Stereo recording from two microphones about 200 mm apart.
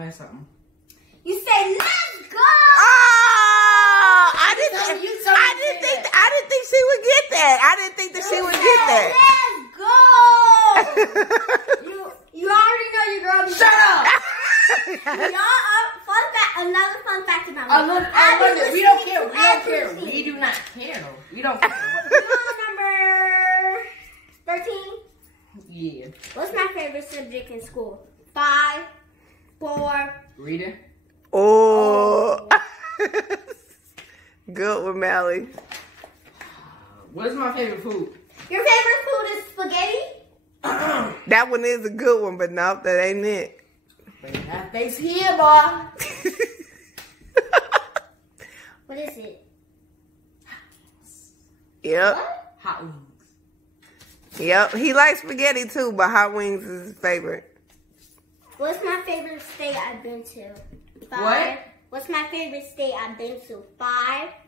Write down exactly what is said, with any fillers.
something. You say let's go. Oh, I didn't. So you, so I didn't think. That. I didn't think she would get that. I didn't think that you she would get that. Let's go. you you already know your girl. Shut up. Y'all, uh, fun fact. Another fun fact about me. Uh, look, uh, look, we don't care. We don't care. We do not care. We don't care. Number thirteen. Yeah. What's my favorite subject in school? Five, four. Reading. Oh. Good with Mally. What is my favorite food? Your favorite food is spaghetti? That one is a good one, but no, that ain't it. That face here, boy. What is it? Yep. What? Hot wings. Yep. He likes spaghetti too, but hot wings is his favorite. What's my favorite state I've been to? Five. What? What's my favorite state I've been to? Five,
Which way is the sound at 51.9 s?
15° left (ahead or behind).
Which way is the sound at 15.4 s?
15° left (ahead or behind).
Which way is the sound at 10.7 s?
15° left (ahead or behind).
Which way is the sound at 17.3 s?
15° left (ahead or behind).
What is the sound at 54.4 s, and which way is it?
A woman's voice, centre (ahead or behind).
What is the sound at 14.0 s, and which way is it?
Snicker, centre (ahead or behind).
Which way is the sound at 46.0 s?
Centre (ahead or behind).